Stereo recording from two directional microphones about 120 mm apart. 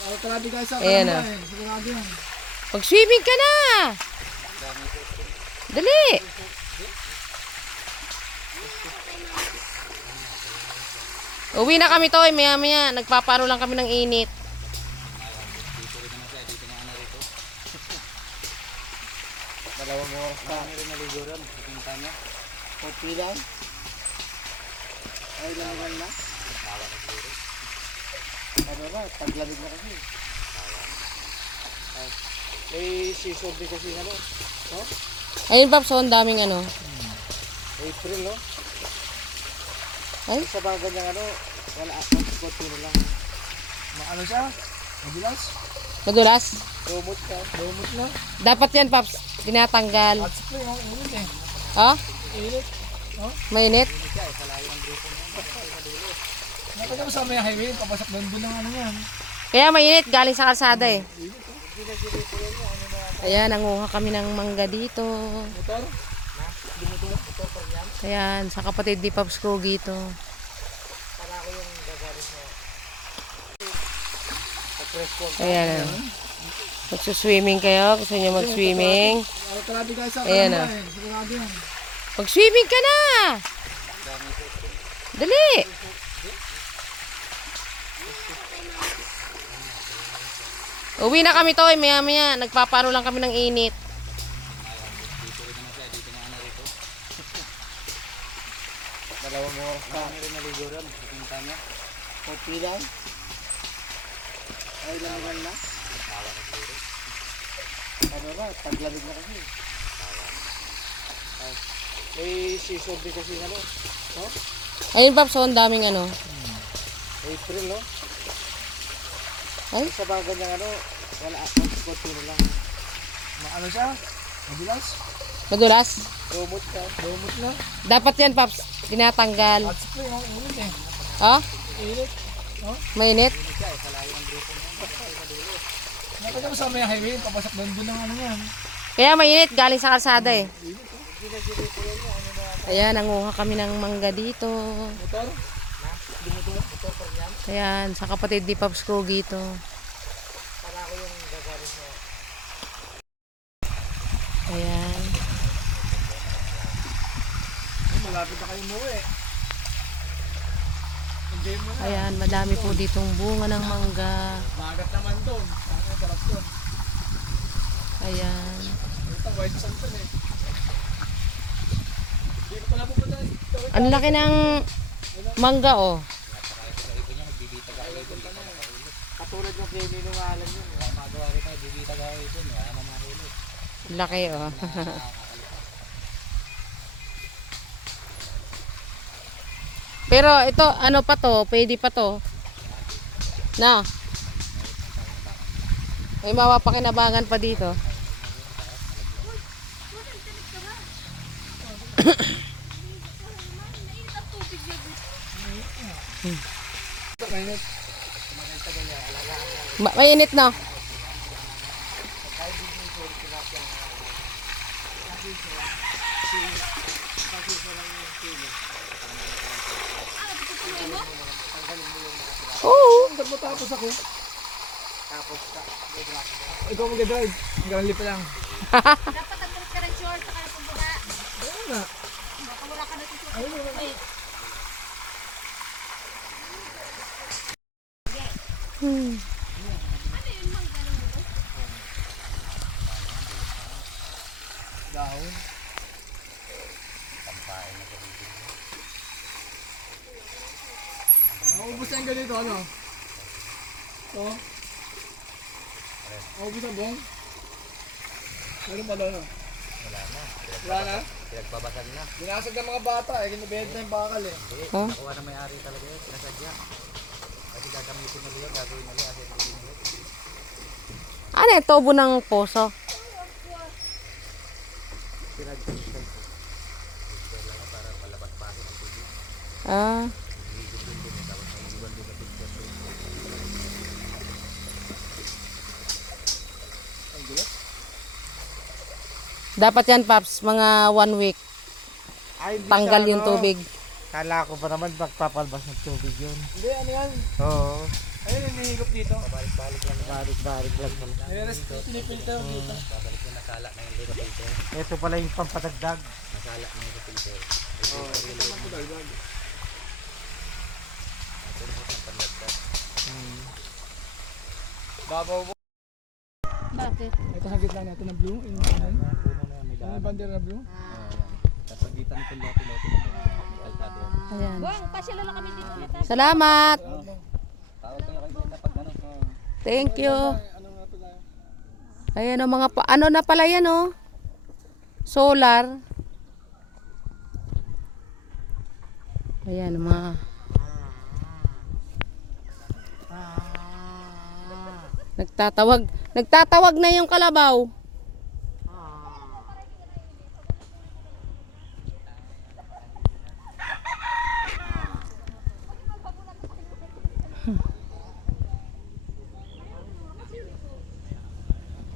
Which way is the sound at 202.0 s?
40° right (ahead or behind).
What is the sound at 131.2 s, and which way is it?
Speech, 45° right (ahead or behind).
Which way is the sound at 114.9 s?
40° right (ahead or behind).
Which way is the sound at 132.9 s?
30° right (ahead or behind).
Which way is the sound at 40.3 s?
40° right (ahead or behind).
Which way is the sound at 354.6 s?
20° right (ahead or behind).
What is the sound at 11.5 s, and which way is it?
Speech, centre (ahead or behind).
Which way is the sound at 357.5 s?
50° right (ahead or behind).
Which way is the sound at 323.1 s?
40° right (ahead or behind).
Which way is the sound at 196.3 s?
35° right (ahead or behind).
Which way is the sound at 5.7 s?
5° right (ahead or behind).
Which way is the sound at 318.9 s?
30° right (ahead or behind).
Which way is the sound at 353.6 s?
20° right (ahead or behind).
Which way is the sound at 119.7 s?
35° right (ahead or behind).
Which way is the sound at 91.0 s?
Centre (ahead or behind).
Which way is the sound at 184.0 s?
10° right (ahead or behind).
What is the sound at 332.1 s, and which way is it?
Speech, 25° right (ahead or behind).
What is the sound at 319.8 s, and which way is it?
Speech, 40° right (ahead or behind).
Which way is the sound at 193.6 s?
40° right (ahead or behind).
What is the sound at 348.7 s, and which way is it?
Goose, 30° right (ahead or behind).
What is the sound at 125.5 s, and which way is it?
Speech, 45° right (ahead or behind).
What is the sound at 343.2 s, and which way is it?
Cattle, 25° right (ahead or behind).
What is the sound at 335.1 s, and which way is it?
Speech, 25° right (ahead or behind).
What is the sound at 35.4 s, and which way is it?
Speech, 40° right (ahead or behind).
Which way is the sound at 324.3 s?
25° right (ahead or behind).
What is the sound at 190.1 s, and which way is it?
Speech, 15° right (ahead or behind).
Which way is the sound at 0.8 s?
5° right (ahead or behind).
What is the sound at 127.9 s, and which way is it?
Speech, 60° right (ahead or behind).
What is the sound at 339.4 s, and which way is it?
Speech, 25° right (ahead or behind).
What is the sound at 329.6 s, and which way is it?
Speech, 20° right (ahead or behind).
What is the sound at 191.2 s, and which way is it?
Speech, 30° right (ahead or behind).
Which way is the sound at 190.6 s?
40° right (ahead or behind).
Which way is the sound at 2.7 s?
Centre (ahead or behind).